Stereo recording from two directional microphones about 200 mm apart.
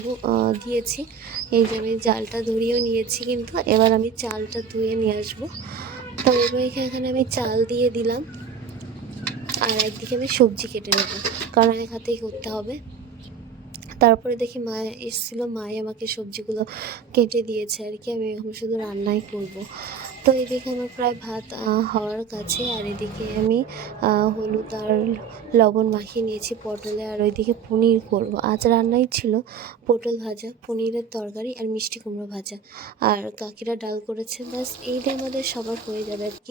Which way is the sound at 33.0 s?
50° right (ahead or behind).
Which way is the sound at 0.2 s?
50° right (ahead or behind).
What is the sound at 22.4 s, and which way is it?
Speech, 55° right (ahead or behind).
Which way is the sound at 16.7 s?
50° right (ahead or behind).